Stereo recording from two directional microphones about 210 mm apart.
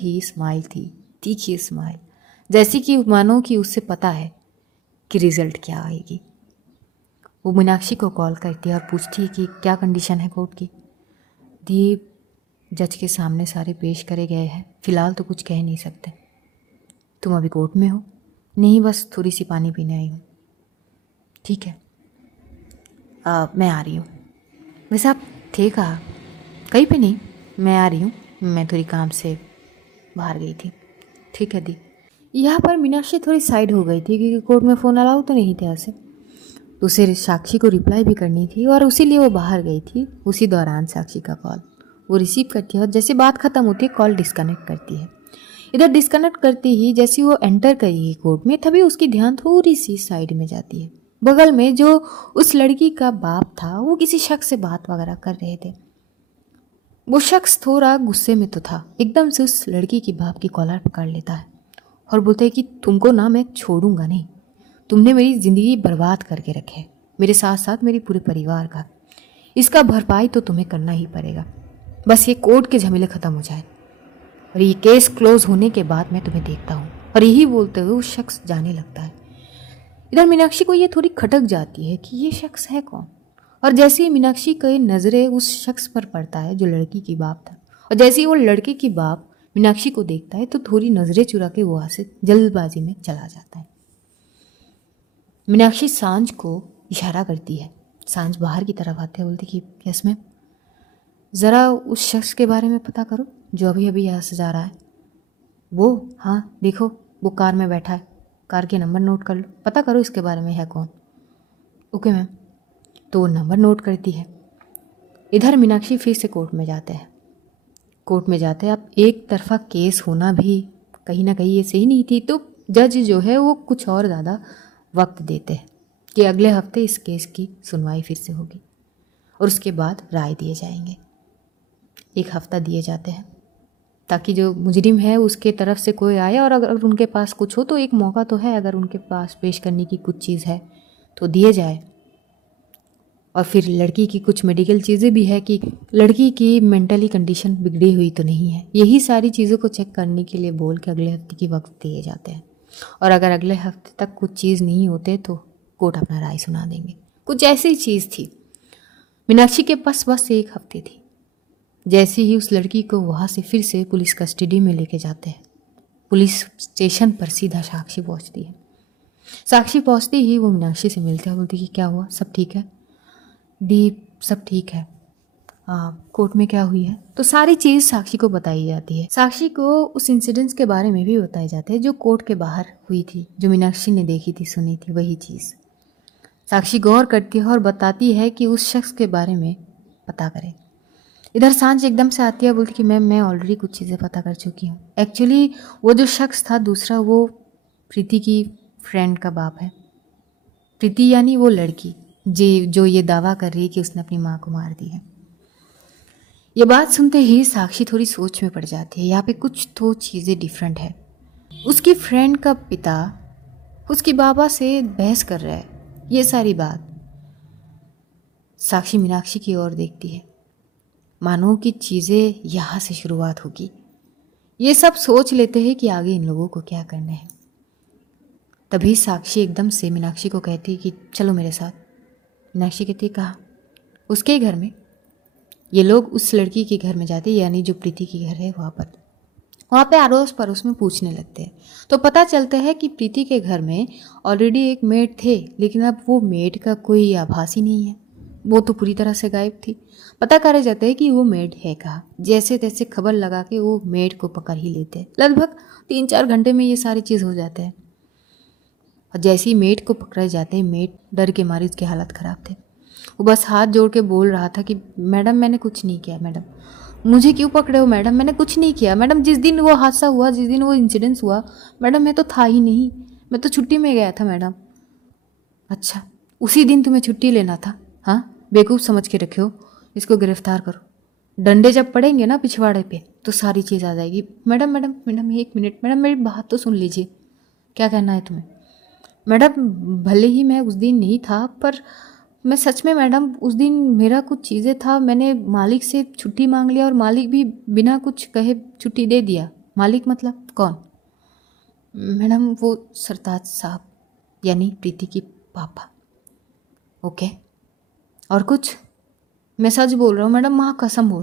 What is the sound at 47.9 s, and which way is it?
Speech, 45° right (ahead or behind).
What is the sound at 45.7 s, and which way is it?
A woman's voice, 40° right (ahead or behind).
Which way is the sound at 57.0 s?
40° right (ahead or behind).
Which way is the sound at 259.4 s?
35° right (ahead or behind).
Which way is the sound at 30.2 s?
35° right (ahead or behind).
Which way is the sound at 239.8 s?
35° right (ahead or behind).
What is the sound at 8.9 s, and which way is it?
Speech, 50° right (ahead or behind).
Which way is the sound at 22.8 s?
35° right (ahead or behind).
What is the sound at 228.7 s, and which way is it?
A woman's voice, 30° right (ahead or behind).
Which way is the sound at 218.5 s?
30° right (ahead or behind).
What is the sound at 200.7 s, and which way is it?
A woman's voice, 40° right (ahead or behind).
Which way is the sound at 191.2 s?
40° right (ahead or behind).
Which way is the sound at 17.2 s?
40° right (ahead or behind).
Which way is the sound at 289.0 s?
40° right (ahead or behind).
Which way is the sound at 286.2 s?
25° right (ahead or behind).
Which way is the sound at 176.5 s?
40° right (ahead or behind).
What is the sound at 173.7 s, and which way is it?
A woman's voice, 40° right (ahead or behind).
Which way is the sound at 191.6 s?
40° right (ahead or behind).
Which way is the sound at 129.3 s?
40° right (ahead or behind).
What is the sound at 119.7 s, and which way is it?
A woman's voice, 40° right (ahead or behind).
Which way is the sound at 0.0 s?
35° right (ahead or behind).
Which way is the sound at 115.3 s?
40° right (ahead or behind).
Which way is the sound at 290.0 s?
40° right (ahead or behind).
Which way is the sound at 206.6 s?
40° right (ahead or behind).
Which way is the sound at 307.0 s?
40° right (ahead or behind).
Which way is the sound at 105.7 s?
40° right (ahead or behind).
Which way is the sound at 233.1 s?
35° right (ahead or behind).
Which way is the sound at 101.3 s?
35° right (ahead or behind).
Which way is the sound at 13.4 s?
45° right (ahead or behind).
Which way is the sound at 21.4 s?
40° right (ahead or behind).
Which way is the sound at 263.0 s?
40° right (ahead or behind).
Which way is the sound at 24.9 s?
40° right (ahead or behind).